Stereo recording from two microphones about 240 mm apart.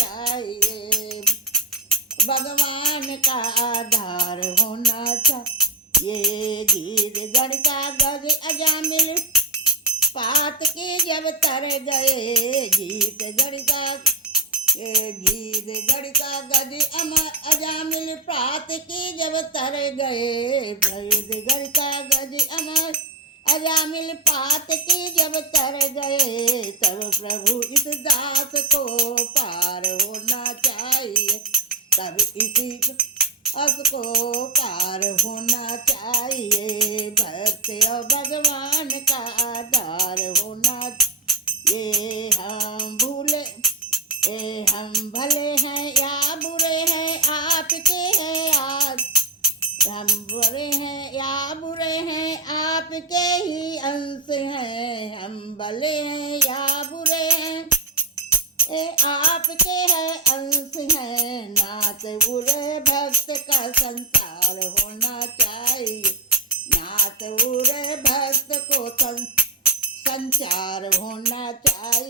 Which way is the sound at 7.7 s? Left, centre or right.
Centre.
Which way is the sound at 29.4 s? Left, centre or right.
Left.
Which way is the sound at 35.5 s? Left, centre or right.
Left.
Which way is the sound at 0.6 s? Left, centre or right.
Centre.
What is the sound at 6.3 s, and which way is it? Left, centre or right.
Music, centre.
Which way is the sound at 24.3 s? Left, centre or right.
Centre.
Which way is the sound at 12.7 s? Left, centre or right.
Centre.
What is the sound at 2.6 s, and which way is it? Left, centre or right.
Music, left.